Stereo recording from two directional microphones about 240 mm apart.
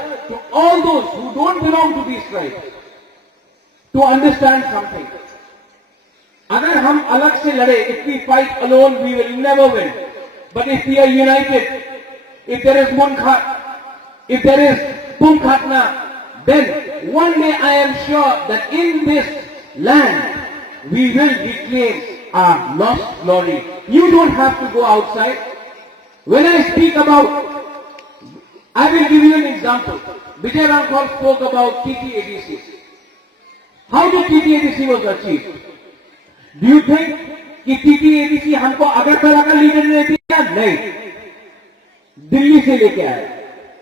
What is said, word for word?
to all those who don't belong to these tribes to understand something. अगर हम अलग से लड़े, if we fight alone, we will never win. But if we are united, if there is Munkhat, if there is Pumkhatna, then one day I am sure that in this land we will reclaim our lost glory. You don't have to go outside. When I speak about, I will give you an example. Vijay Ramkar spoke about T T A D C. How the T T A D C was achieved? Do you think कि T T A D C हमको अगरतला का leader ने दिया? नहीं, दिल्ली से लेके आया.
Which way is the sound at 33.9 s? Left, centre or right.
Right.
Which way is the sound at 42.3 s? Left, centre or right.
Right.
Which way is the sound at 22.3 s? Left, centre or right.
Right.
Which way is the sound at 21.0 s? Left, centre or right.
Right.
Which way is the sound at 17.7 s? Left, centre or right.
Right.